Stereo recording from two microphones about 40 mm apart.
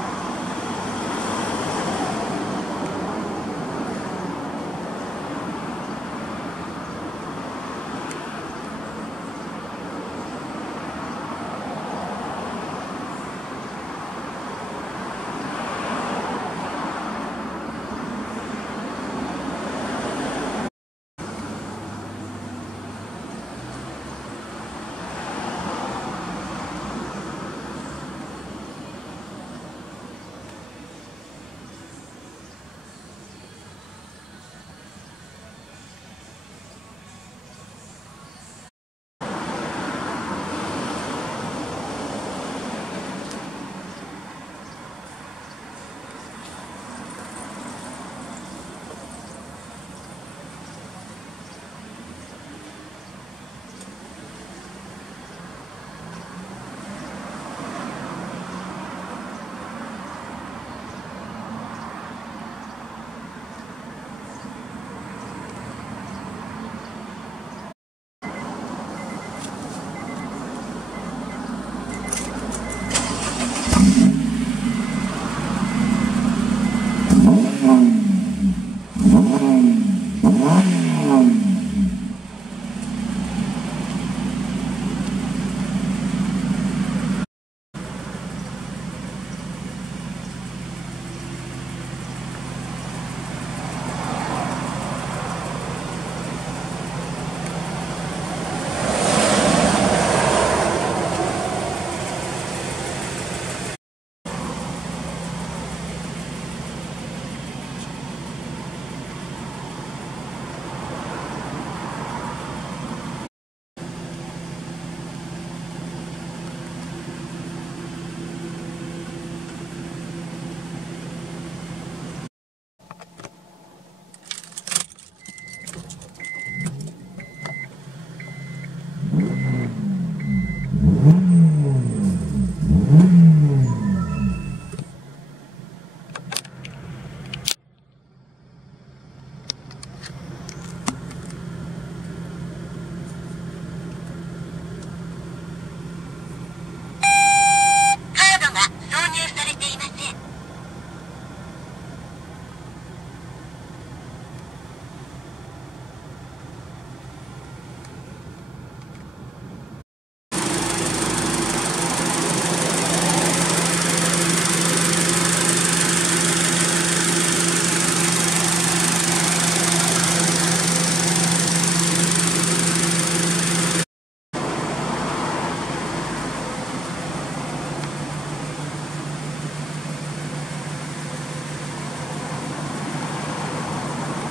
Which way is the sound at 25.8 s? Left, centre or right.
Centre.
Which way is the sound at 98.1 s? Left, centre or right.
Centre.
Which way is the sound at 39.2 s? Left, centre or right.
Centre.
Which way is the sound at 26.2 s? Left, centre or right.
Centre.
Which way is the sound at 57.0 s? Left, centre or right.
Centre.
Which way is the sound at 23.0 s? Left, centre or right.
Centre.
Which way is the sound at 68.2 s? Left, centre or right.
Centre.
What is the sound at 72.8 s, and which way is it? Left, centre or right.
Vehicle, centre.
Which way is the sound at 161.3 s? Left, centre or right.
Centre.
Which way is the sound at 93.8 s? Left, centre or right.
Centre.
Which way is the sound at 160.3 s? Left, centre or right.
Centre.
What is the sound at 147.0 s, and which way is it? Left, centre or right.
Beep, centre.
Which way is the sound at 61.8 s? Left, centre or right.
Centre.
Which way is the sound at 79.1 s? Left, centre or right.
Centre.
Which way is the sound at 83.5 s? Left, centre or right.
Centre.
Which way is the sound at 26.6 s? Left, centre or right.
Centre.